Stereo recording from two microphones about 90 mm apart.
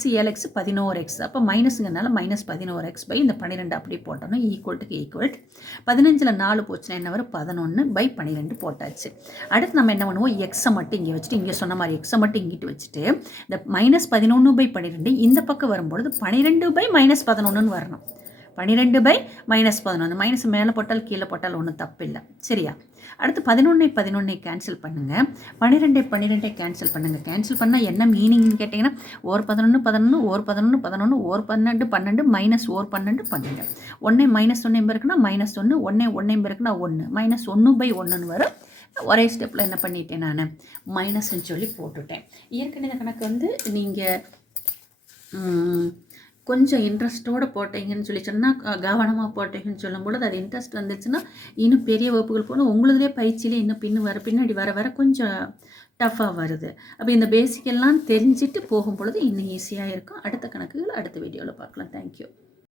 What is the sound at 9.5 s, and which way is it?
A woman's voice, 35° left (ahead or behind).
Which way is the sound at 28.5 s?
15° left (ahead or behind).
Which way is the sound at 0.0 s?
35° left (ahead or behind).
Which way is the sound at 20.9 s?
30° left (ahead or behind).